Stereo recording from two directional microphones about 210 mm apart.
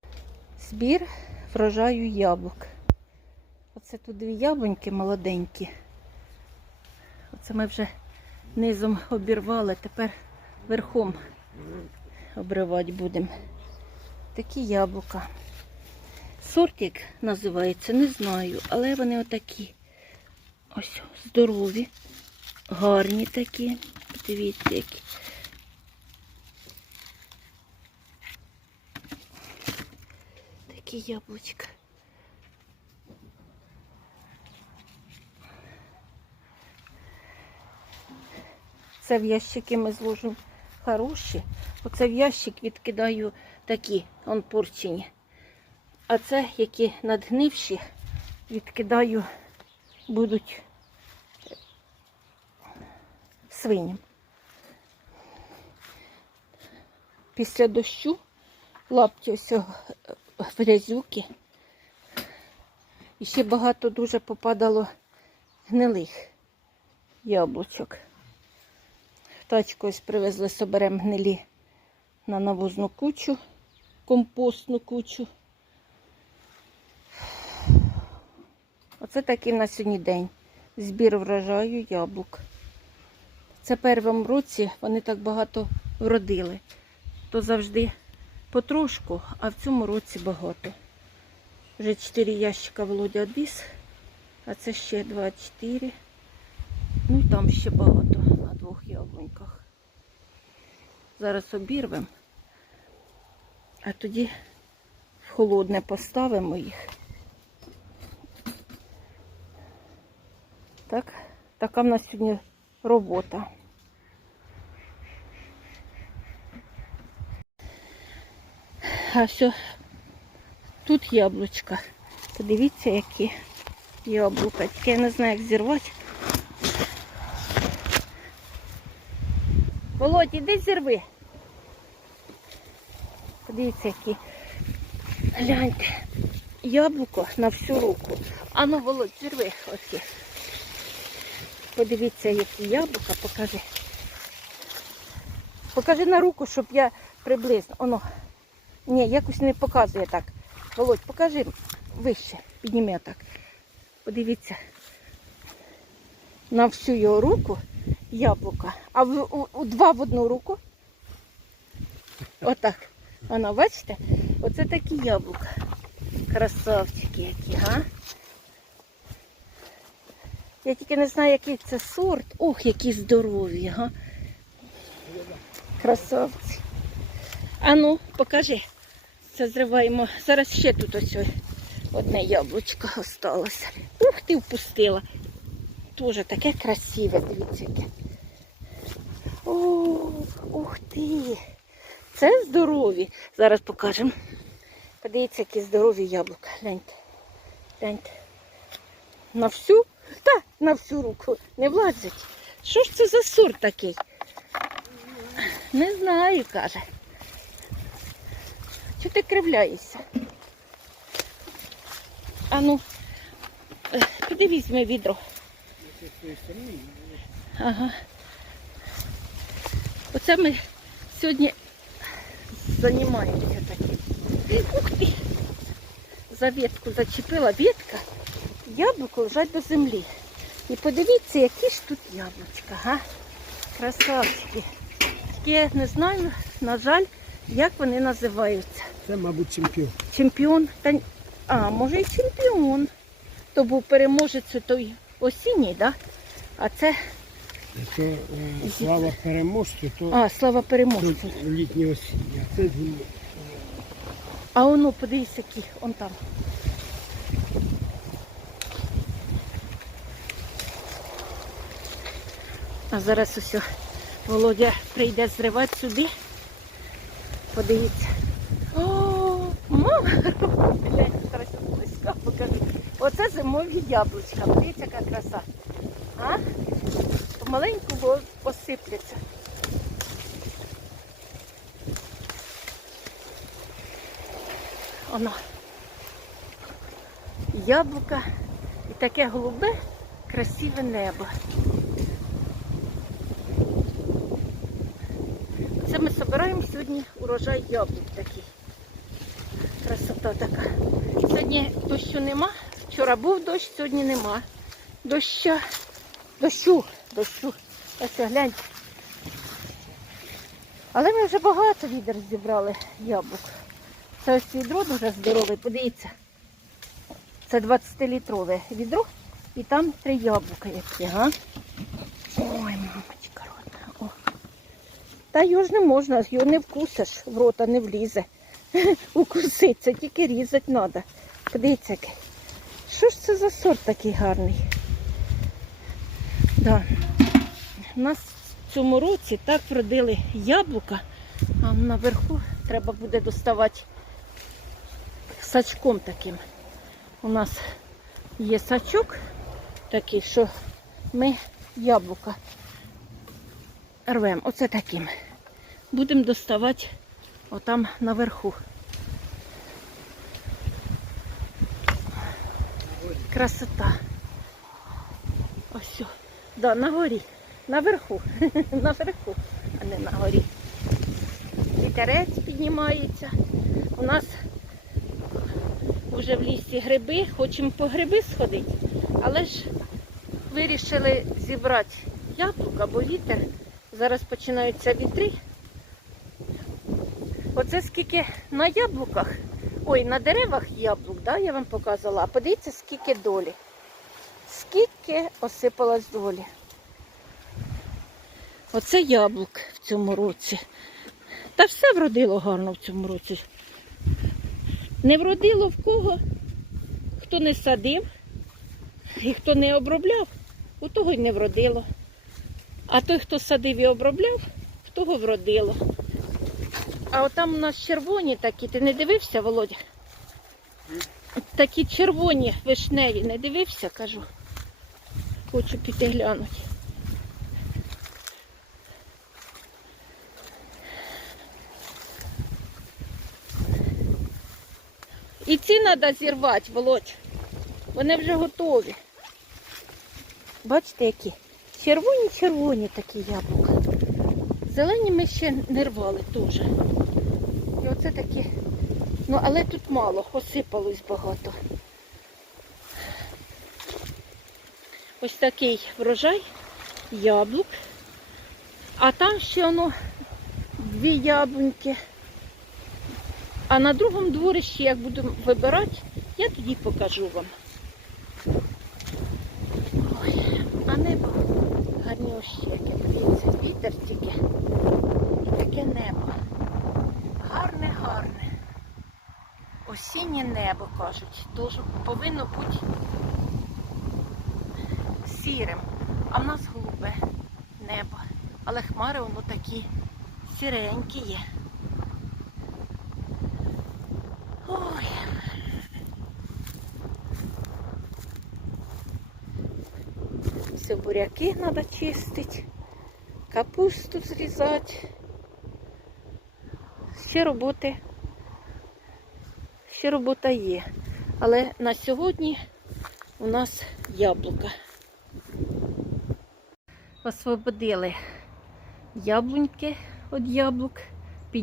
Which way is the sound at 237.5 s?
15° right (ahead or behind).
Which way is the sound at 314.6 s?
10° right (ahead or behind).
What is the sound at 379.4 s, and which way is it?
Boat, 25° right (ahead or behind).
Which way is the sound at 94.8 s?
15° right (ahead or behind).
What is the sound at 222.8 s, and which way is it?
Speech, 10° right (ahead or behind).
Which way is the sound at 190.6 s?
15° right (ahead or behind).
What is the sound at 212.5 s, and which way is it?
Speech, 20° right (ahead or behind).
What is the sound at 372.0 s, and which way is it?
Speech, 15° right (ahead or behind).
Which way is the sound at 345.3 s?
15° right (ahead or behind).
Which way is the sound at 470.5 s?
20° right (ahead or behind).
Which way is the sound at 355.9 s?
25° right (ahead or behind).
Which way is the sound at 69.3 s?
10° right (ahead or behind).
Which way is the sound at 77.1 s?
15° right (ahead or behind).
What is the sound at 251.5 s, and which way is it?
Speech, 55° right (ahead or behind).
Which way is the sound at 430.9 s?
20° right (ahead or behind).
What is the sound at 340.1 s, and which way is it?
Speech, 30° right (ahead or behind).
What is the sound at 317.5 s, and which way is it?
Speech, 10° right (ahead or behind).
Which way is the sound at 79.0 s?
10° right (ahead or behind).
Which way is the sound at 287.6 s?
15° right (ahead or behind).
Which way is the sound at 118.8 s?
20° right (ahead or behind).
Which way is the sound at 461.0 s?
15° right (ahead or behind).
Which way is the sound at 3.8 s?
15° right (ahead or behind).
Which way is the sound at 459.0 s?
25° right (ahead or behind).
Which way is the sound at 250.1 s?
20° right (ahead or behind).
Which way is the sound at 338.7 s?
30° right (ahead or behind).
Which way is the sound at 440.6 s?
15° right (ahead or behind).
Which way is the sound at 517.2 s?
5° right (ahead or behind).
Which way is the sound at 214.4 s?
25° right (ahead or behind).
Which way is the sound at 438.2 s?
15° right (ahead or behind).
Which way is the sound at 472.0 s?
20° right (ahead or behind).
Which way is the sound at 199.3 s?
15° right (ahead or behind).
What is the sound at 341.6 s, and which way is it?
Speech, 15° right (ahead or behind).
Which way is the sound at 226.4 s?
15° right (ahead or behind).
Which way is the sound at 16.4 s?
10° right (ahead or behind).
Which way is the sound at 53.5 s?
10° right (ahead or behind).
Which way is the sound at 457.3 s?
30° right (ahead or behind).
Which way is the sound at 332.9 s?
20° right (ahead or behind).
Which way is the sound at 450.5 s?
20° right (ahead or behind).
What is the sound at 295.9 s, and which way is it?
Speech, 15° right (ahead or behind).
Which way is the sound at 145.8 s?
10° right (ahead or behind).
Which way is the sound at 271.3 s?
10° right (ahead or behind).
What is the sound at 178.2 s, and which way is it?
Speech, 35° right (ahead or behind).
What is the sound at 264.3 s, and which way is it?
Speech, 25° right (ahead or behind).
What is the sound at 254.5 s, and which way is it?
Speech, 20° right (ahead or behind).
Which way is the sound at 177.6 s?
20° right (ahead or behind).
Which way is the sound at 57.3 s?
15° right (ahead or behind).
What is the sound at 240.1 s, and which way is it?
Speech, 10° right (ahead or behind).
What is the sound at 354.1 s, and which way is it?
Speech, 15° right (ahead or behind).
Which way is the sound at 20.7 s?
5° right (ahead or behind).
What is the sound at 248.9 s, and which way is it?
Speech, 45° right (ahead or behind).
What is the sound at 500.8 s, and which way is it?
Speech, 15° right (ahead or behind).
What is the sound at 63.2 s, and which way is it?
Speech, 20° right (ahead or behind).